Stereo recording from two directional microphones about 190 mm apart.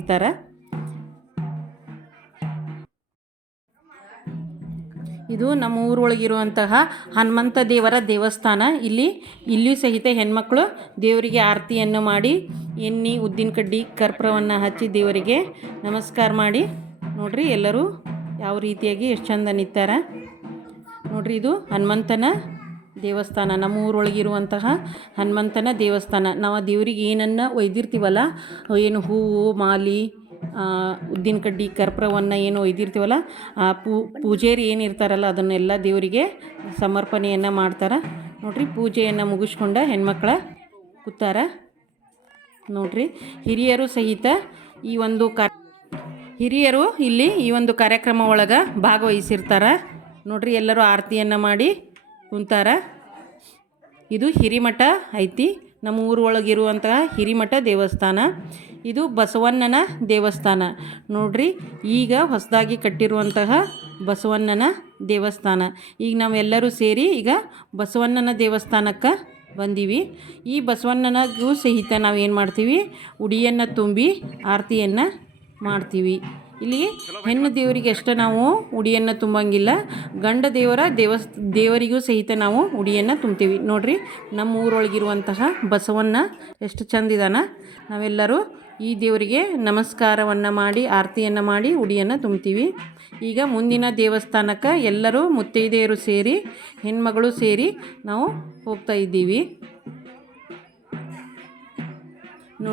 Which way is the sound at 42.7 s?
25° right (ahead or behind).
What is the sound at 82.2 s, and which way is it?
A woman's voice, 25° right (ahead or behind).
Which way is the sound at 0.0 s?
35° right (ahead or behind).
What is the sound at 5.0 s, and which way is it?
A woman's voice, 20° right (ahead or behind).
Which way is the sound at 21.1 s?
30° right (ahead or behind).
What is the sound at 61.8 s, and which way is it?
A woman's voice, 35° right (ahead or behind).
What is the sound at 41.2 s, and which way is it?
A woman's voice, 30° right (ahead or behind).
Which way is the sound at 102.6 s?
30° right (ahead or behind).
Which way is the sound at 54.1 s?
40° right (ahead or behind).